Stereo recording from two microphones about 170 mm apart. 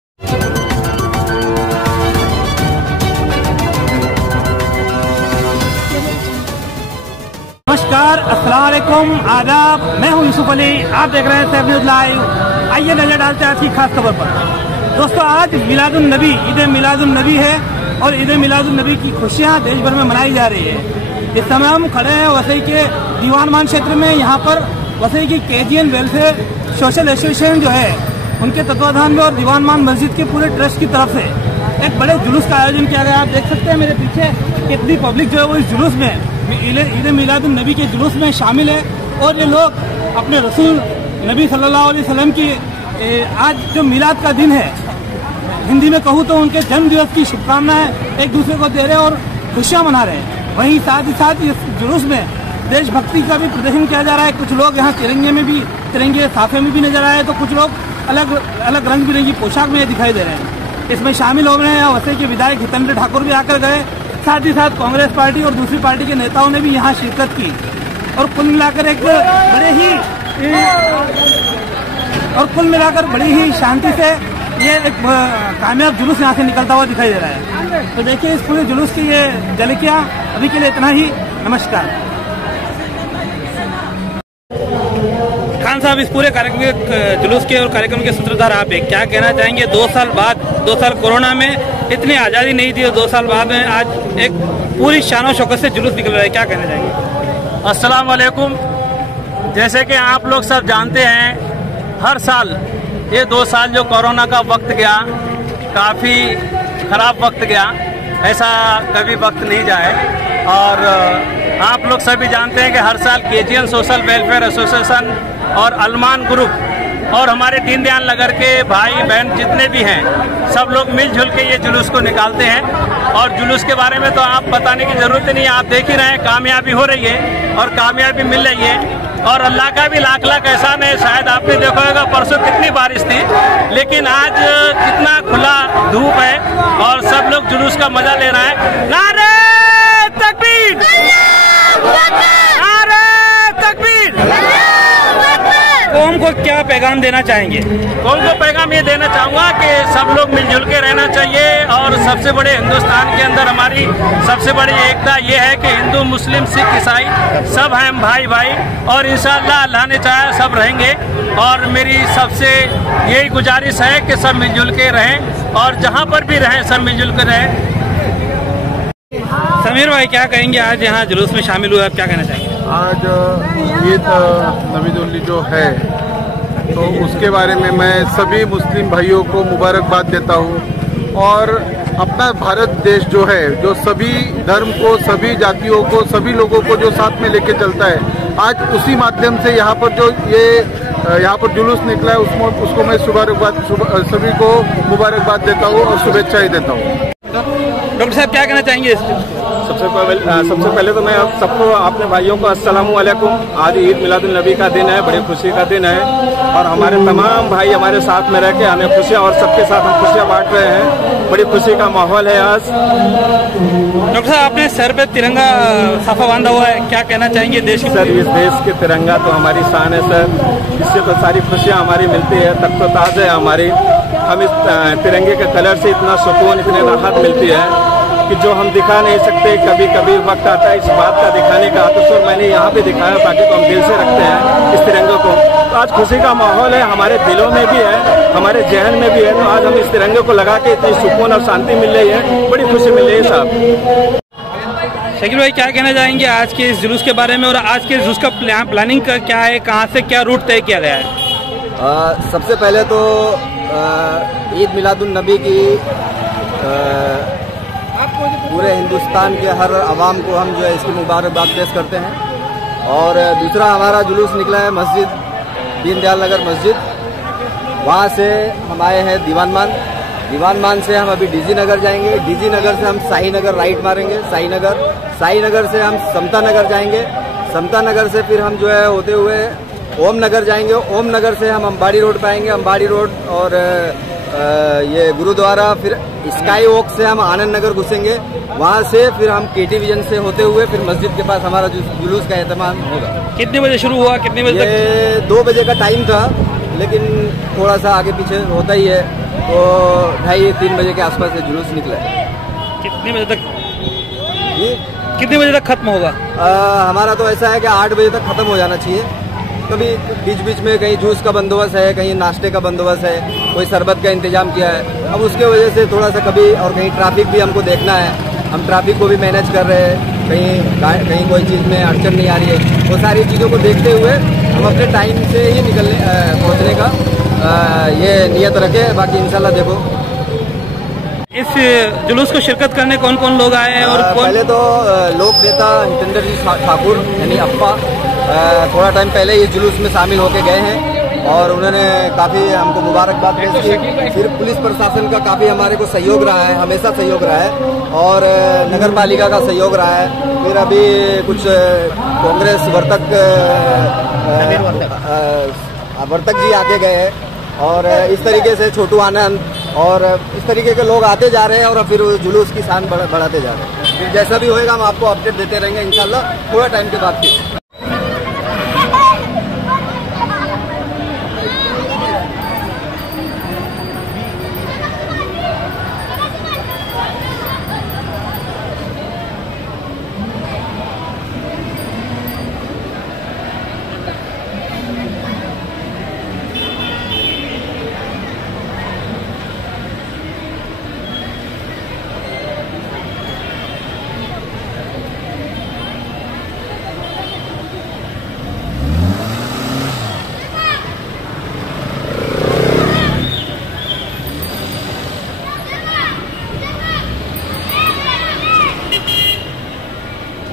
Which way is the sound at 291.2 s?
5° right (ahead or behind).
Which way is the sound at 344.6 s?
30° right (ahead or behind).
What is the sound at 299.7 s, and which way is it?
Speech, 10° right (ahead or behind).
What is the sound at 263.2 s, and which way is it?
A man's voice, 30° right (ahead or behind).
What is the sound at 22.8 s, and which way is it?
A man's voice, 20° right (ahead or behind).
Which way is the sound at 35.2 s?
15° right (ahead or behind).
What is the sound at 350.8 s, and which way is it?
Speech, 35° right (ahead or behind).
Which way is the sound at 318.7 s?
10° right (ahead or behind).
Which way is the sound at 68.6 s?
15° right (ahead or behind).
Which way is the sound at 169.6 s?
Centre (ahead or behind).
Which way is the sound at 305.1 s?
Centre (ahead or behind).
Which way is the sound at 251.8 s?
30° right (ahead or behind).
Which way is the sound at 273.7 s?
10° right (ahead or behind).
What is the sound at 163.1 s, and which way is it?
Speech, 5° right (ahead or behind).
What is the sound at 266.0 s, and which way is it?
A man's voice, 25° right (ahead or behind).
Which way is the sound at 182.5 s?
Centre (ahead or behind).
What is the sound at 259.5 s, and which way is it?
A man's voice, 15° right (ahead or behind).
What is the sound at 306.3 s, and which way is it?
Speech, 15° right (ahead or behind).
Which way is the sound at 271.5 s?
10° right (ahead or behind).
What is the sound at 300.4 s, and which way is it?
Speech, 30° right (ahead or behind).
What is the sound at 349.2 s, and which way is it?
Speech, 5° right (ahead or behind).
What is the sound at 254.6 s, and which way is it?
A man's voice, 30° right (ahead or behind).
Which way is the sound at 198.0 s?
Centre (ahead or behind).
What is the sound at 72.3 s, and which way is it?
Speech, 20° right (ahead or behind).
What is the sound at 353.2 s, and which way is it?
Speech, 20° right (ahead or behind).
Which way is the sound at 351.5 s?
20° right (ahead or behind).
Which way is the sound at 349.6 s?
20° right (ahead or behind).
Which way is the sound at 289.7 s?
30° right (ahead or behind).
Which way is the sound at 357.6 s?
20° right (ahead or behind).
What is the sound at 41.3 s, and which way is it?
Speech, 25° right (ahead or behind).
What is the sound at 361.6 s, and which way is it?
Speech, 30° right (ahead or behind).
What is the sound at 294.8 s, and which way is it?
Speech, 40° right (ahead or behind).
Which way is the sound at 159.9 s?
5° right (ahead or behind).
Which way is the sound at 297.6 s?
10° right (ahead or behind).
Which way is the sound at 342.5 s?
20° right (ahead or behind).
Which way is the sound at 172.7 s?
15° right (ahead or behind).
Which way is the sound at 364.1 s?
15° right (ahead or behind).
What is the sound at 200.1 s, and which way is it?
Speech, centre (ahead or behind).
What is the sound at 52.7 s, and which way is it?
Speech, 20° right (ahead or behind).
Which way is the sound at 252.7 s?
35° right (ahead or behind).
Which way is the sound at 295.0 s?
15° right (ahead or behind).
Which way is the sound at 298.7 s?
35° right (ahead or behind).